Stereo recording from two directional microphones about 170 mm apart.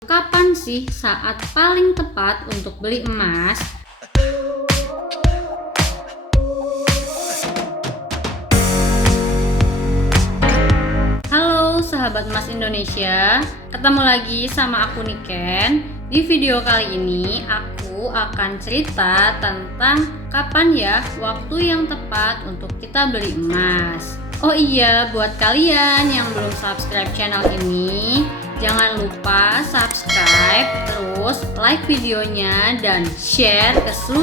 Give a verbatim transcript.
Kapan sih saat paling tepat untuk beli emas? Halo sahabat emas Indonesia, ketemu lagi sama aku Niken. Di video kali ini aku akan cerita tentang kapan ya waktu yang tepat untuk kita beli emas. Oh iya, buat kalian yang belum subscribe channel ini, jangan lupa subscribe, terus like videonya dan share ke seluruh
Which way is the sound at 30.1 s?
Centre (ahead or behind).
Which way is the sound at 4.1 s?
Centre (ahead or behind).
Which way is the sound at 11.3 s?
10° left (ahead or behind).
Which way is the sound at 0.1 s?
15° left (ahead or behind).